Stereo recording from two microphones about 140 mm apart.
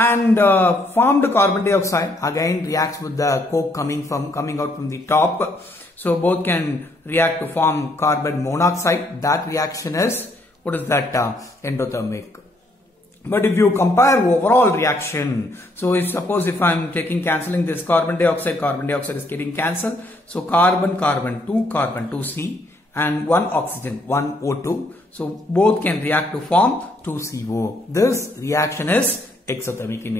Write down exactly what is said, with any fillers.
And uh, formed carbon dioxide again reacts with the coke coming from coming out from the top. So both can react to form carbon monoxide. That reaction is, what is that? Uh, endothermic. But if you compare overall reaction, so if suppose if I am taking cancelling this carbon dioxide, carbon dioxide is getting cancelled. So carbon, carbon, two carbon, two C and one oxygen, one O two. So both can react to form two C O. This reaction is exothermic in nature.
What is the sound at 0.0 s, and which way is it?
A man's voice, 15° left (ahead or behind).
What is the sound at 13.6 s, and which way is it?
A man's voice, 20° left (ahead or behind).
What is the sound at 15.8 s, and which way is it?
A man's voice, 15° left (ahead or behind).